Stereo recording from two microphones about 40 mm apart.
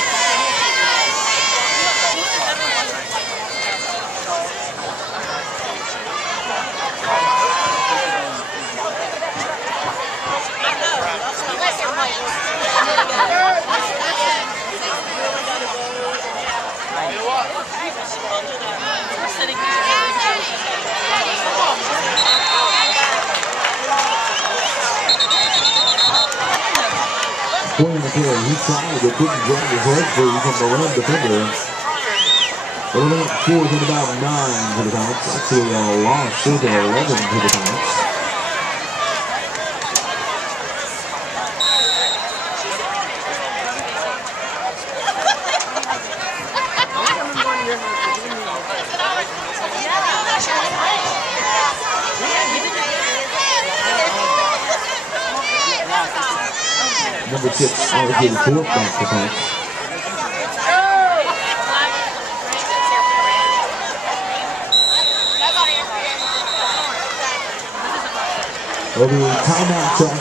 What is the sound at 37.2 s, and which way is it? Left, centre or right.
Speech, centre.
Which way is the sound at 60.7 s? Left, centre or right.
Right.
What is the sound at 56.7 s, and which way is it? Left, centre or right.
Run, centre.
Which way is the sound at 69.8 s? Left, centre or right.
Centre.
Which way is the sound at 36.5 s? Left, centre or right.
Centre.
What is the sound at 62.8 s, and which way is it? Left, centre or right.
Run, centre.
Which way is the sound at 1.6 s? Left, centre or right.
Centre.